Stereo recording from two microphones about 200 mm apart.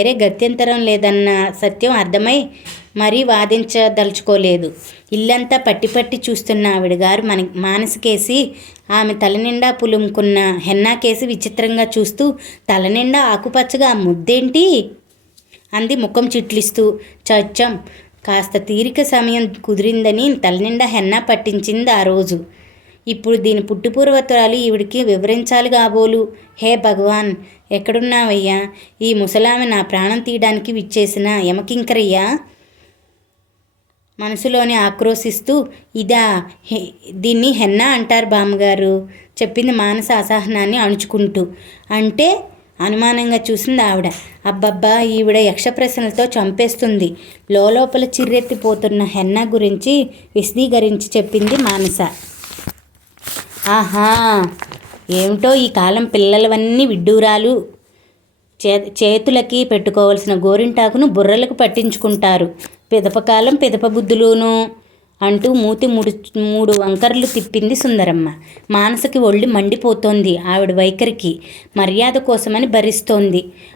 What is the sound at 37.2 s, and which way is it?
A woman's voice, 45° left (ahead or behind).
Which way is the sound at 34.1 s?
40° left (ahead or behind).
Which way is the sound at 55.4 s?
30° left (ahead or behind).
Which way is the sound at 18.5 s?
45° left (ahead or behind).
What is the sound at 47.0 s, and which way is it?
A woman's voice, 30° left (ahead or behind).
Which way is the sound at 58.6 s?
30° left (ahead or behind).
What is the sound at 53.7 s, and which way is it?
Speech, 30° left (ahead or behind).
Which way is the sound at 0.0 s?
40° left (ahead or behind).